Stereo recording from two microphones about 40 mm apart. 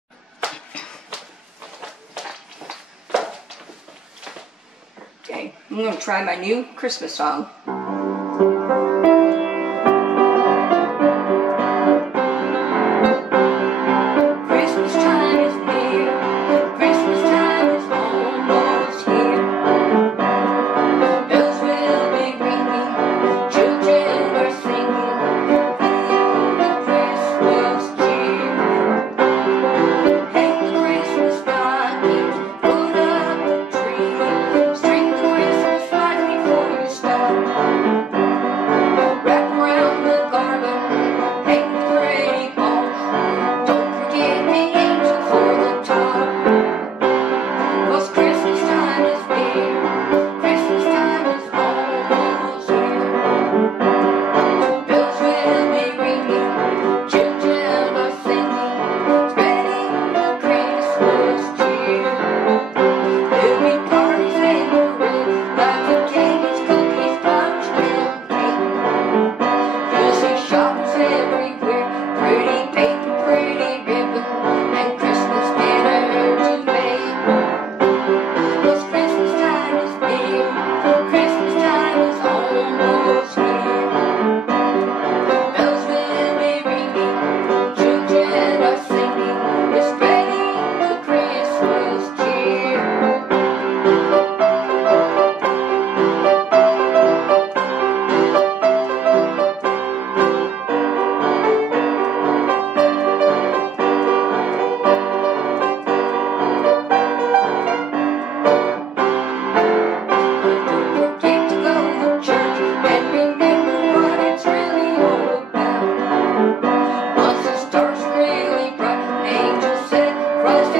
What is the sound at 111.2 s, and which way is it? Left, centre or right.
Music, right.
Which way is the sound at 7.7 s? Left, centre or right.
Right.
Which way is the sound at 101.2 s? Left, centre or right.
Right.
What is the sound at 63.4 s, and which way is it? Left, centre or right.
Music, centre.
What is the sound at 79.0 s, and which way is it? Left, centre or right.
Music, right.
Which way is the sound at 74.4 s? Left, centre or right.
Right.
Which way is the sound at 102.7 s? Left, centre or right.
Right.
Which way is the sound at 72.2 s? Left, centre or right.
Right.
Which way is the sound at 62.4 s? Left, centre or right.
Right.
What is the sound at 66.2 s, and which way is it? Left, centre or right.
Music, right.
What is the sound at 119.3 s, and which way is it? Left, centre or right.
Music, right.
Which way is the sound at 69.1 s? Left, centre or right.
Right.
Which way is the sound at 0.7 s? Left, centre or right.
Left.